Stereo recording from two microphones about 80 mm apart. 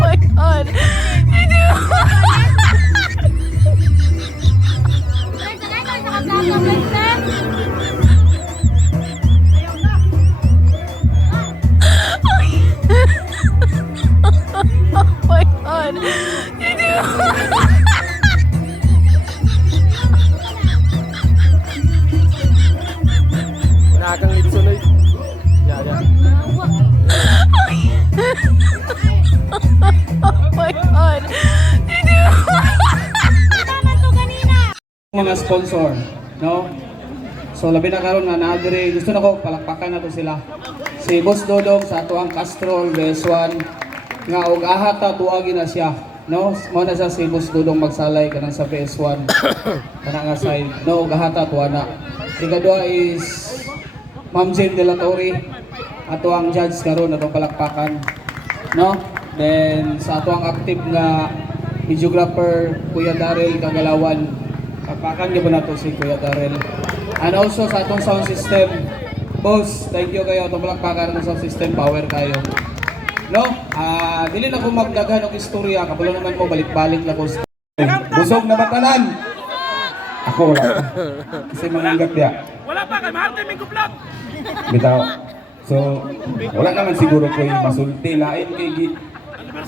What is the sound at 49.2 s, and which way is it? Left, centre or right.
Speech, centre.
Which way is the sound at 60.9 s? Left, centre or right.
Right.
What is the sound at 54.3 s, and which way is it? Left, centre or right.
Speech, right.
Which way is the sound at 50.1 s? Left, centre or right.
Right.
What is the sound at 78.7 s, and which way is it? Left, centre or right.
A man's voice, right.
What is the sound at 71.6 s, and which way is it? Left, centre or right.
Speech, centre.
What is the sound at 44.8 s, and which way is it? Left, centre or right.
Speech, right.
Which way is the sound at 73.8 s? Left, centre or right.
Right.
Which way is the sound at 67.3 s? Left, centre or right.
Right.